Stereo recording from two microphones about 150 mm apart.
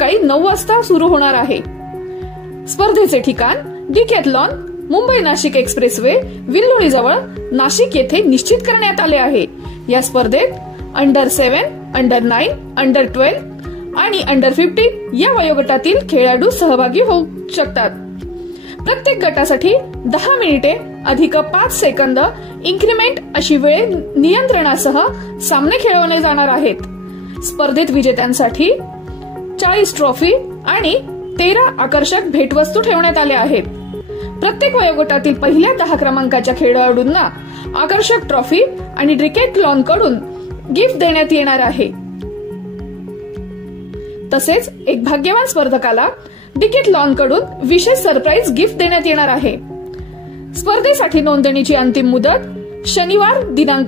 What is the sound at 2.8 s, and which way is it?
A woman's voice, 40° left (ahead or behind).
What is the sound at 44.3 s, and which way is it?
A woman's voice, 45° left (ahead or behind).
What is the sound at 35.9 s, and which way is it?
A woman's voice, 45° left (ahead or behind).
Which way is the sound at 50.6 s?
40° left (ahead or behind).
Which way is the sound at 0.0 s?
45° left (ahead or behind).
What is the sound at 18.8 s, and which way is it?
Speech, 40° left (ahead or behind).